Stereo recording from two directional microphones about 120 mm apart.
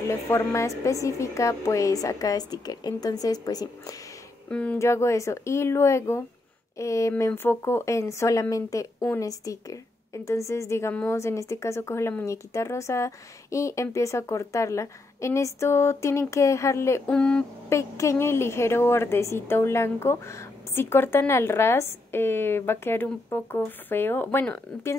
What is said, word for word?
de forma específica pues a cada sticker. Entonces pues sí, yo hago eso y luego eh, me enfoco en solamente un sticker. Entonces digamos en este caso cojo la muñequita rosada y empiezo a cortarla. En esto tienen que dejarle un pequeño y ligero bordecito blanco. Si cortan al ras eh, va a quedar un poco feo. Bueno, pienso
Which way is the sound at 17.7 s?
25° left (ahead or behind).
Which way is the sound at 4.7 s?
20° left (ahead or behind).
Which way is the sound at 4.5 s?
10° left (ahead or behind).